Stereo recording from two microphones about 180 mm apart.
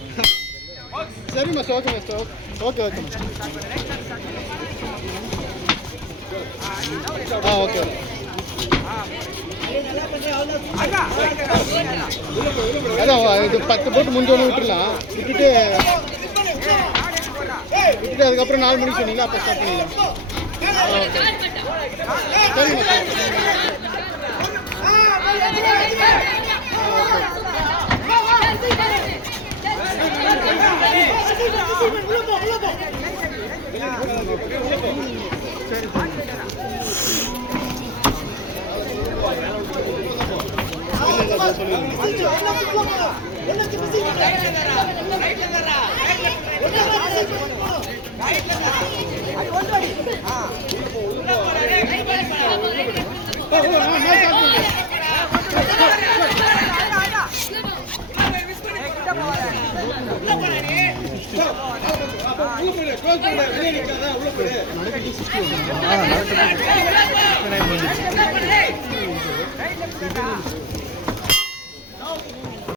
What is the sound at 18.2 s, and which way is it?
Speech, 60° left (ahead or behind).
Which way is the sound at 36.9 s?
15° left (ahead or behind).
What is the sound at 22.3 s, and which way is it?
Speech, 60° left (ahead or behind).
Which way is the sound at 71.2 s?
5° right (ahead or behind).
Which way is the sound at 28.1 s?
50° left (ahead or behind).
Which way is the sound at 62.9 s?
65° left (ahead or behind).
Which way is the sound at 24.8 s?
55° left (ahead or behind).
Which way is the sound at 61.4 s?
60° left (ahead or behind).